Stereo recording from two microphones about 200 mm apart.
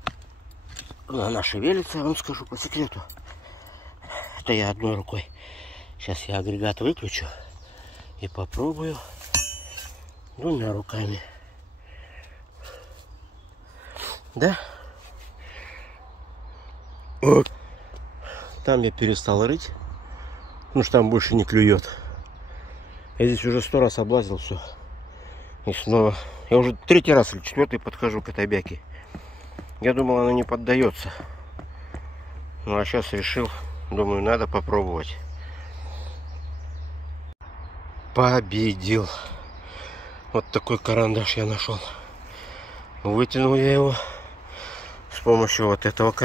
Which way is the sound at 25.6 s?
5° left (ahead or behind).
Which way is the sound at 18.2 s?
15° right (ahead or behind).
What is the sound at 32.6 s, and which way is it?
Speech, centre (ahead or behind).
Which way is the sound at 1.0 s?
10° left (ahead or behind).